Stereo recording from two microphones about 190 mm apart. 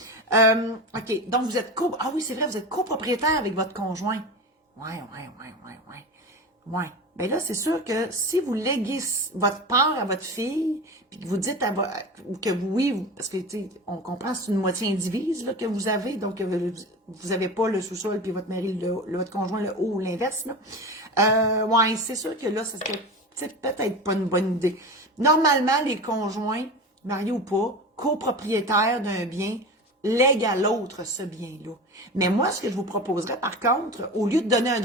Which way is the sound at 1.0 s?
20° right (ahead or behind).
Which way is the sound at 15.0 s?
15° right (ahead or behind).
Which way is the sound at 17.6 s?
15° right (ahead or behind).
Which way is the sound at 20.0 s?
15° right (ahead or behind).